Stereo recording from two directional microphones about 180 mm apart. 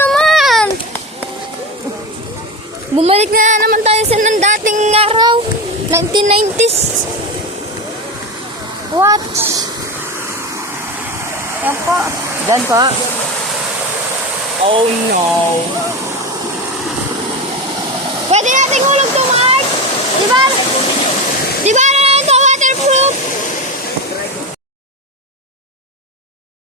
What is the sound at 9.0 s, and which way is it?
Speech, 20° right (ahead or behind).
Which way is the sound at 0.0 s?
5° left (ahead or behind).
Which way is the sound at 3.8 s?
35° right (ahead or behind).